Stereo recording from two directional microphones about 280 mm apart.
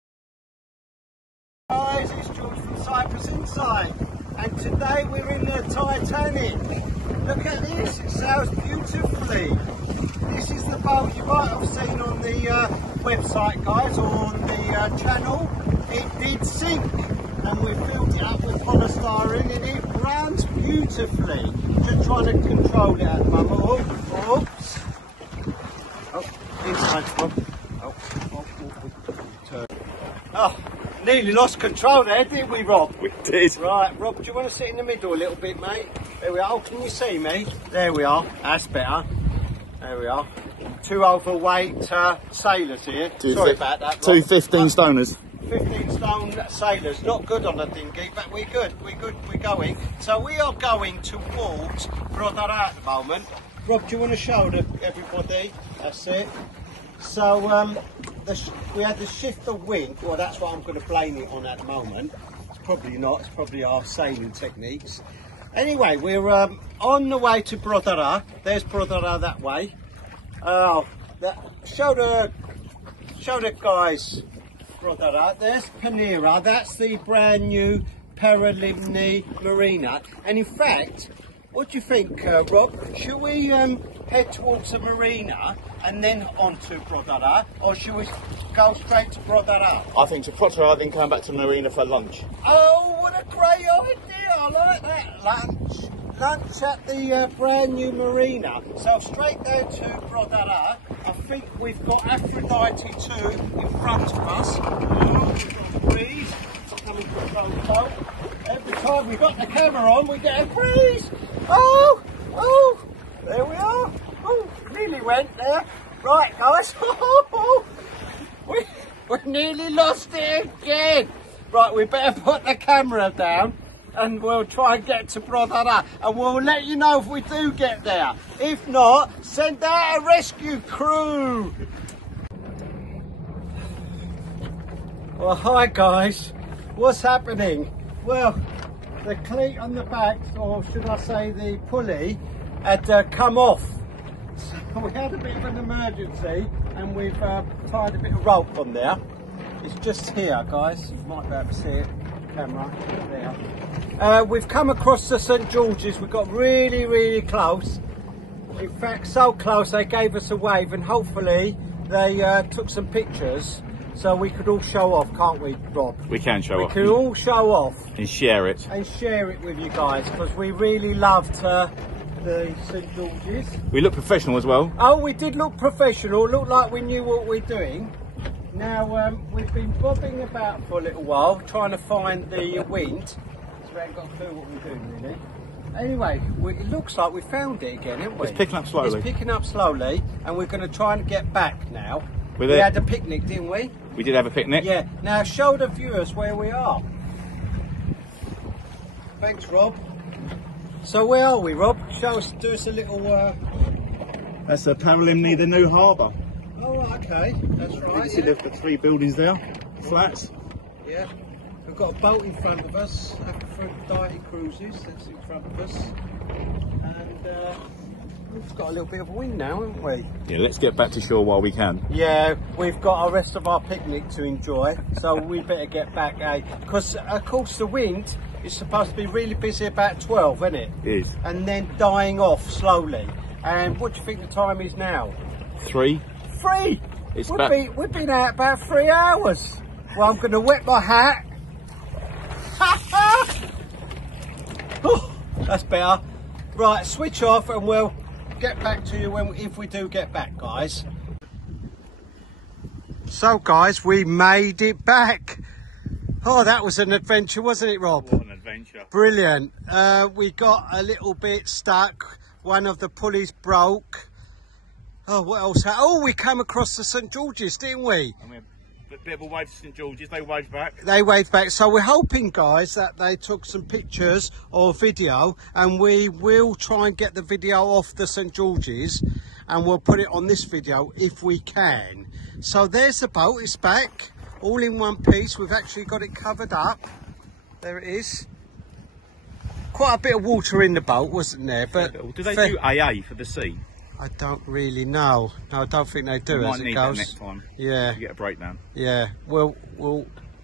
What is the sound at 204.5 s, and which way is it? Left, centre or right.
A man's voice, left.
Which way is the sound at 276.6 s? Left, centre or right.
Right.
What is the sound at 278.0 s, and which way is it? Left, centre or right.
Speech, centre.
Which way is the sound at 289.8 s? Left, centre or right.
Centre.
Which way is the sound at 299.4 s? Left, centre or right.
Left.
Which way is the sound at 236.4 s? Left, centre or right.
Centre.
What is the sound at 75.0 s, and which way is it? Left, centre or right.
Speech, right.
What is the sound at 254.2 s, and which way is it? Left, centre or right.
Speech, centre.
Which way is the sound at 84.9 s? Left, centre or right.
Right.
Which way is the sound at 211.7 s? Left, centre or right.
Left.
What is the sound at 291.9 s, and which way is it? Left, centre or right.
Speech, centre.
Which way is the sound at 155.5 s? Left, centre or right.
Centre.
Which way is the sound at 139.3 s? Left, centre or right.
Centre.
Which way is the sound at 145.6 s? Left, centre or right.
Centre.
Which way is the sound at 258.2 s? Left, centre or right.
Centre.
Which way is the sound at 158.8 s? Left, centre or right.
Centre.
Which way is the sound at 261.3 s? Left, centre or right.
Centre.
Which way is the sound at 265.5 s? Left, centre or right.
Centre.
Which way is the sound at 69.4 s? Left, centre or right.
Centre.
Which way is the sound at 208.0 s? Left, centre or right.
Left.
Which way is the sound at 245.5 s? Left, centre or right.
Centre.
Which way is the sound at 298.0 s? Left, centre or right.
Centre.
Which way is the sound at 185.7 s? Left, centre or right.
Centre.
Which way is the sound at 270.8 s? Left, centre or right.
Centre.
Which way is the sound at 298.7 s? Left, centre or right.
Centre.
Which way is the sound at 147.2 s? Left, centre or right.
Centre.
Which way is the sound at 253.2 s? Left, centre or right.
Centre.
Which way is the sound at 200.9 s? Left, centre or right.
Centre.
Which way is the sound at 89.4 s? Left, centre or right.
Right.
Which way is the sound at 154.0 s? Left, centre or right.
Centre.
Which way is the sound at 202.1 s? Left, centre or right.
Left.